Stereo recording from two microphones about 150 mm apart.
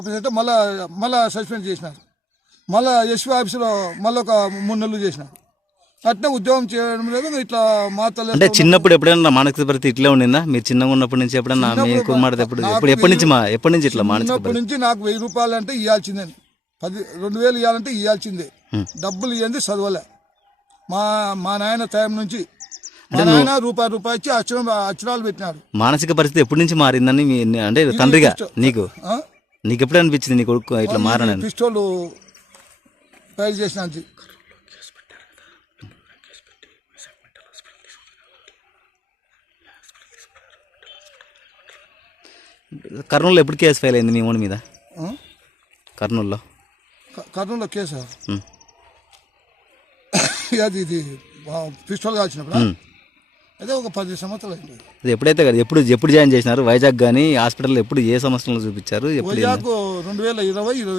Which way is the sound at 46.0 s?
15° left (ahead or behind).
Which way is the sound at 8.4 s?
5° left (ahead or behind).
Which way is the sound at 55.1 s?
15° left (ahead or behind).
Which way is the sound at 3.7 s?
45° right (ahead or behind).